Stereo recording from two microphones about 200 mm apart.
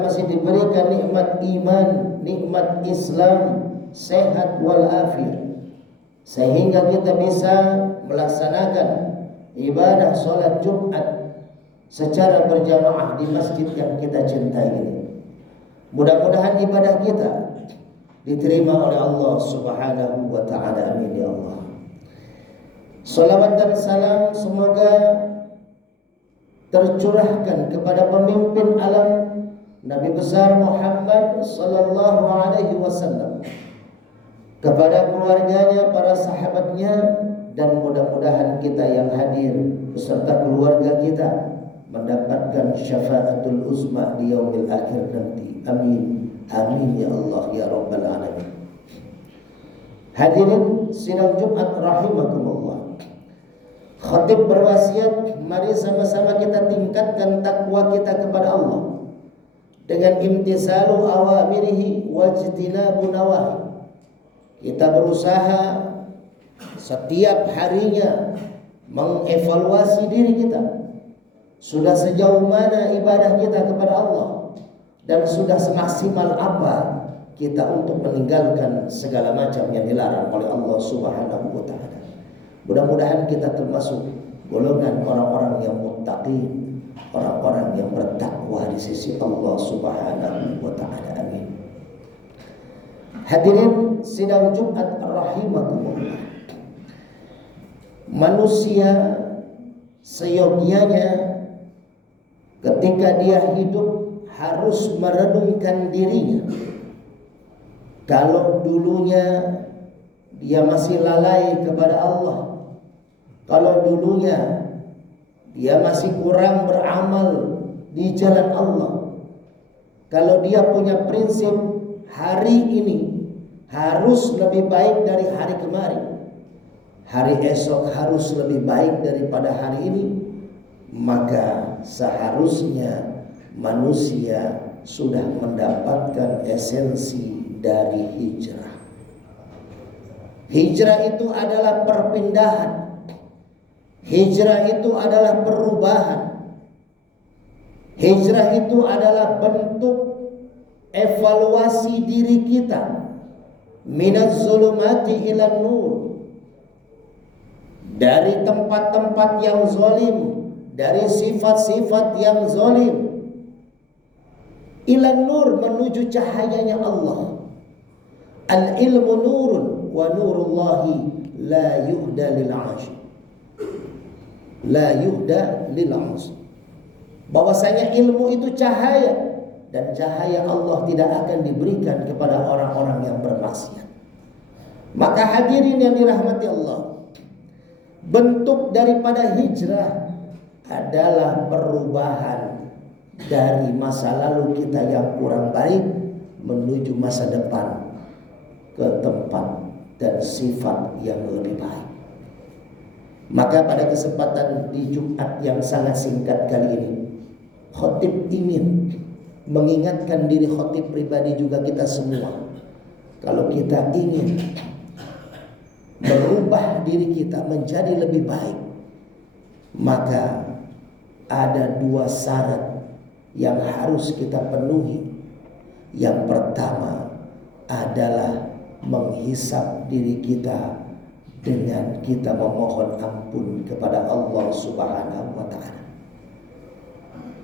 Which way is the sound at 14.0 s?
60° right (ahead or behind).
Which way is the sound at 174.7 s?
60° right (ahead or behind).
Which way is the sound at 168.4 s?
60° right (ahead or behind).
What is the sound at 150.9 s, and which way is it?
A man's voice, 55° right (ahead or behind).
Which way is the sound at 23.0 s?
55° right (ahead or behind).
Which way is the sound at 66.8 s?
50° right (ahead or behind).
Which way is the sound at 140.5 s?
60° right (ahead or behind).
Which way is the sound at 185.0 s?
60° right (ahead or behind).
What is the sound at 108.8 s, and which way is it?
Mantra, 60° right (ahead or behind).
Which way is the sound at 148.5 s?
55° right (ahead or behind).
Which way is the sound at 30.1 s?
60° right (ahead or behind).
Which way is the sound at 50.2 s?
60° right (ahead or behind).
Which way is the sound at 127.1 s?
60° right (ahead or behind).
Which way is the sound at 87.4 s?
60° right (ahead or behind).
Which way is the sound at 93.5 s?
55° right (ahead or behind).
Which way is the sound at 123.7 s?
55° right (ahead or behind).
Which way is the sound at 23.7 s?
60° right (ahead or behind).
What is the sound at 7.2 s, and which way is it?
A man's voice, 60° right (ahead or behind).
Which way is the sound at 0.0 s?
55° right (ahead or behind).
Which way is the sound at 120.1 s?
55° right (ahead or behind).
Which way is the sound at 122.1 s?
55° right (ahead or behind).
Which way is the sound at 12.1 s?
60° right (ahead or behind).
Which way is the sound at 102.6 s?
55° right (ahead or behind).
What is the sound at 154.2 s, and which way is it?
A man's voice, 60° right (ahead or behind).